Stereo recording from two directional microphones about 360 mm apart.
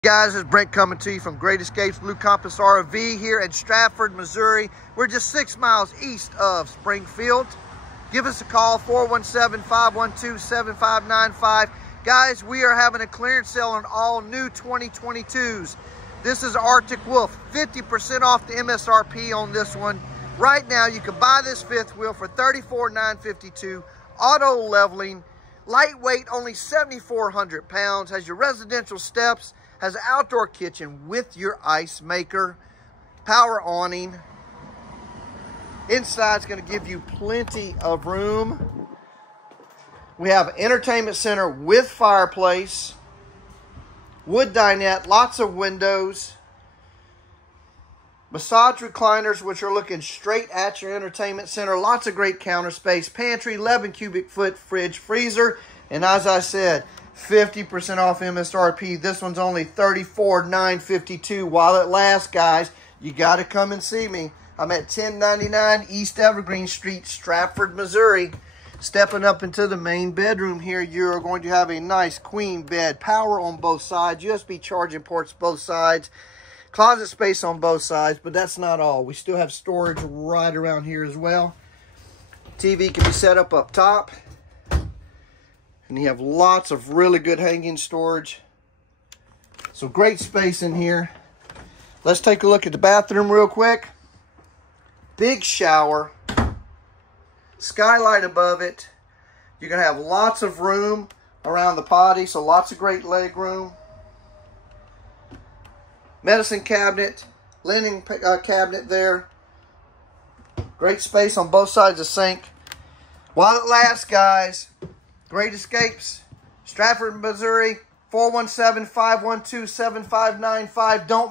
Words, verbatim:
Guys, it's Brent coming to you from Great Escapes Blue Compass R V here in Stratford, Missouri. We're just six miles east of Springfield. Give us a call, four one seven, five one two, seven five nine five. Guys, we are having a clearance sale on all new twenty twenty-twos. This is Arctic Wolf, fifty percent off the M S R P on this one. Right now, you can buy this fifth wheel for thirty-four thousand nine hundred fifty-two dollars, auto leveling, lightweight, only seventy-four hundred pounds, has your residential steps, has an outdoor kitchen with your ice maker, power awning. Inside's gonna give you plenty of room. We have an entertainment center with fireplace, wood dinette, lots of windows, massage recliners, which are looking straight at your entertainment center, lots of great counter space, pantry, eleven cubic foot fridge, freezer, and as I said, fifty percent off M S R P. This one's only thirty-four thousand nine hundred fifty-two dollars while it lasts, guys. You got to come and see me. I'm at ten ninety-nine East Evergreen Street, Stratford, Missouri. Stepping up into the main bedroom here, you're going to have a nice queen bed, power on both sides, U S B charging ports both sides, closet space on both sides, but that's not all. We still have storage right around here as well. T V can be set up up top. And you have lots of really good hanging storage. So great space in here. Let's take a look at the bathroom real quick. Big shower. Skylight above it. You're going to have lots of room around the potty. So lots of great leg room. Medicine cabinet. Linen uh, cabinet there. Great space on both sides of the sink. While it lasts, guys. Great Escapes, Stratford, Missouri, four one seven, five one two, seven five nine five. Don't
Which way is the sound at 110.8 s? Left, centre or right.
Centre.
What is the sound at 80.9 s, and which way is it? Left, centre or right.
Speech, left.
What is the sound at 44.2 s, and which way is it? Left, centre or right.
Speech, centre.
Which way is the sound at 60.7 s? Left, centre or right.
Centre.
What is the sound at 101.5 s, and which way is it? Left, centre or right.
Speech, centre.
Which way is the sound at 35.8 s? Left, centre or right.
Centre.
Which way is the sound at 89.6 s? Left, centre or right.
Left.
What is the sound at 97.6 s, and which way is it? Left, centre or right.
Speech, centre.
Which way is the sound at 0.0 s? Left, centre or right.
Centre.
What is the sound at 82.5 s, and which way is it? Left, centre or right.
Speech, left.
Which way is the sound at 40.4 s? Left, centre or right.
Centre.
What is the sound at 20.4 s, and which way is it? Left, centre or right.
A man's voice, centre.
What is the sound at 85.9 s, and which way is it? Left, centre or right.
Speech, left.